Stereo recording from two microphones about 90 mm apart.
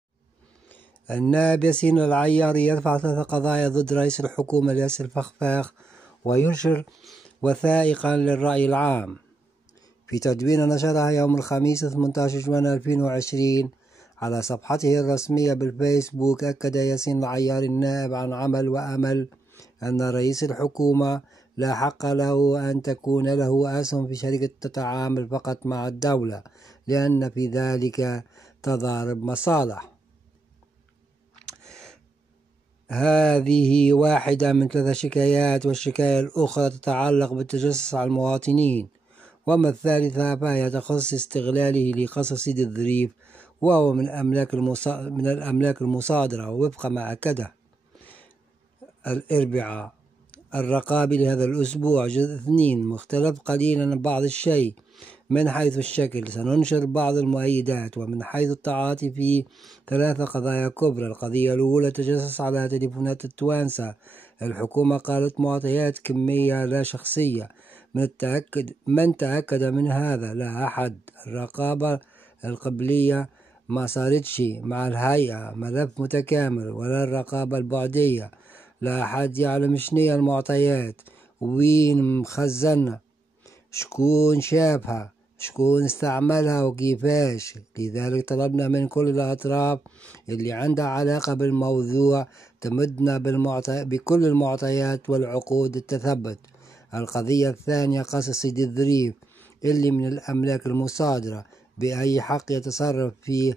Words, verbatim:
النائب ياسين العياري يرفع ثلاث قضايا ضد رئيس الحكومة ياسر الفخفاخ وينشر وثائقا للرأي العام. في تدوين نشرها يوم الخميس ثمانية عشر جوان ألفين وعشرين على صفحته الرسمية بالفيسبوك، أكد ياسين العياري النائب عن عمل وأمل أن رئيس الحكومة لا حق له أن تكون له أسهم في شركة تتعامل فقط مع الدولة، لأن في ذلك تضارب مصالح. هذه واحدة من ثلاث شكايات، والشكاية الأخرى تتعلق بالتجسس على المواطنين، وما الثالثة فهي تخص استغلاله لقصص سيد الظريف، وهو من أملاك من الأملاك المصادرة. ووفق ما أكده الأربعاء الرقابي لهذا الأسبوع جزء اثنين مختلف قليلا بعض الشيء من حيث الشكل، سننشر بعض المؤيدات ومن حيث التعاطي في ثلاث قضايا كبرى. القضية الأولى تجسس على تليفونات التوانسة. الحكومة قالت معطيات كمية لا شخصية. من التأكد من تأكد من هذا؟ لا أحد. الرقابة القبلية ما صارتش مع الهيئة ملف متكامل، ولا الرقابة البعدية. لا أحد يعلم شنية المعطيات، وين مخزنة، شكون شافها، شكون استعملها وكيفاش. لذلك طلبنا من كل الأطراف اللي عندها علاقة بالموضوع تمدنا بالمعطي... بكل المعطيات والعقود التثبت. القضية الثانية قصص سيد الظريف اللي من الأملاك المصادرة، بأي حق يتصرف فيه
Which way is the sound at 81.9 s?
20° left (ahead or behind).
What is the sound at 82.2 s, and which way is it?
Speech, 30° left (ahead or behind).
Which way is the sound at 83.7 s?
30° left (ahead or behind).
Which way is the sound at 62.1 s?
20° left (ahead or behind).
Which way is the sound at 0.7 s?
20° left (ahead or behind).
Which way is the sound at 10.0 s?
40° left (ahead or behind).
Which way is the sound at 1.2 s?
15° left (ahead or behind).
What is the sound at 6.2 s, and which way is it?
Speech, 25° left (ahead or behind).